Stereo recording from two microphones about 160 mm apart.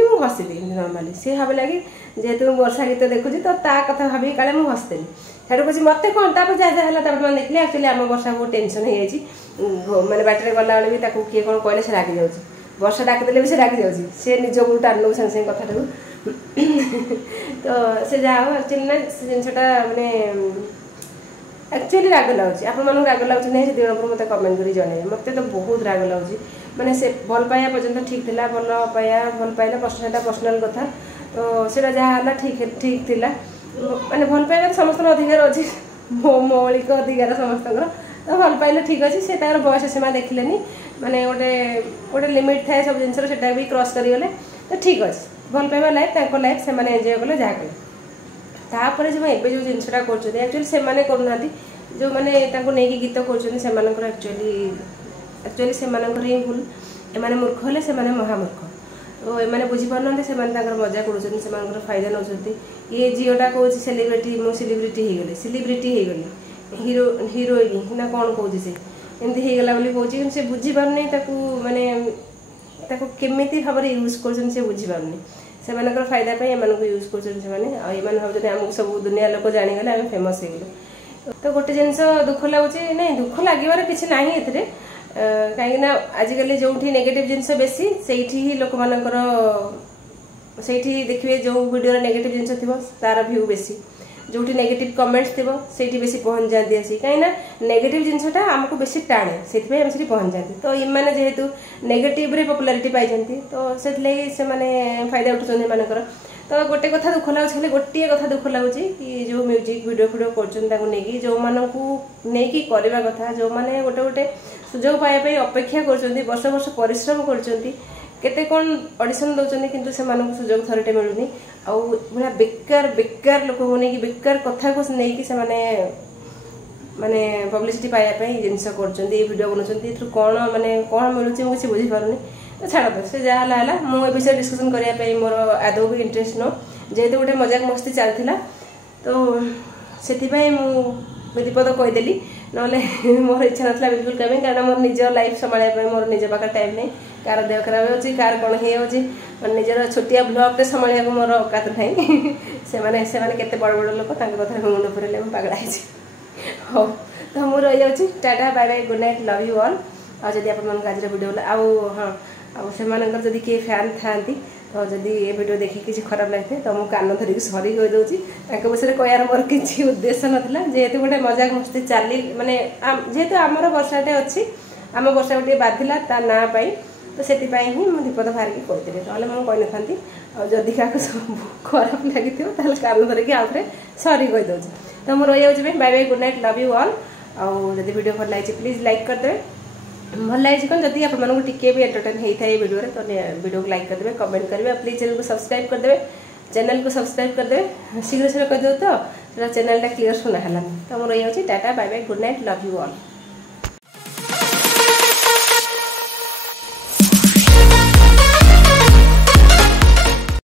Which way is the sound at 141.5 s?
15° left (ahead or behind).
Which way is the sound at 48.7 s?
15° left (ahead or behind).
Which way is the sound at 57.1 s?
15° left (ahead or behind).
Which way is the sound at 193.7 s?
15° left (ahead or behind).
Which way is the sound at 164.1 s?
15° left (ahead or behind).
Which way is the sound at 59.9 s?
15° left (ahead or behind).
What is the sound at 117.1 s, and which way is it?
A woman's voice, 15° left (ahead or behind).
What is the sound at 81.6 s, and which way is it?
A woman's voice, 15° left (ahead or behind).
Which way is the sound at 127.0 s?
15° left (ahead or behind).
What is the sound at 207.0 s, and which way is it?
Music, centre (ahead or behind).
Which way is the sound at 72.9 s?
15° left (ahead or behind).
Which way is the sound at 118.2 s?
15° left (ahead or behind).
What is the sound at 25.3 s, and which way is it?
A woman's voice, 15° left (ahead or behind).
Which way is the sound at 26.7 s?
15° left (ahead or behind).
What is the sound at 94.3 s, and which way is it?
A woman's voice, 15° left (ahead or behind).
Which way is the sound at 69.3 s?
15° left (ahead or behind).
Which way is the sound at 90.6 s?
15° left (ahead or behind).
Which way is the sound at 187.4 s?
10° left (ahead or behind).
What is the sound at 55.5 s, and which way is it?
A woman's voice, 15° left (ahead or behind).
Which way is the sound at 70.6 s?
15° left (ahead or behind).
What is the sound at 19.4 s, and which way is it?
A woman's voice, 15° left (ahead or behind).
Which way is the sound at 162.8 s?
20° left (ahead or behind).